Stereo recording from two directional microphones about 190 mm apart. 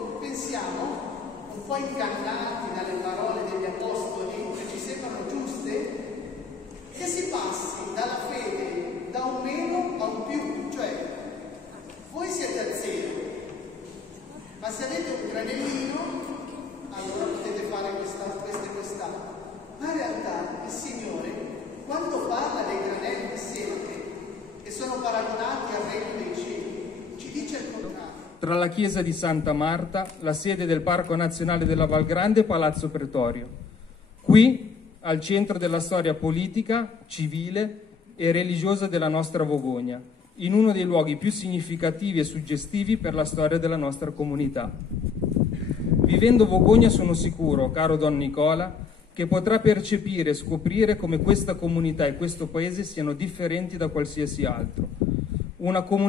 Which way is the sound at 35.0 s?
25° left (ahead or behind).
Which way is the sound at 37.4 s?
30° left (ahead or behind).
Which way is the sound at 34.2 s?
25° left (ahead or behind).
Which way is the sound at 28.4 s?
25° left (ahead or behind).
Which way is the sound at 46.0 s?
30° left (ahead or behind).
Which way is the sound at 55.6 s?
25° left (ahead or behind).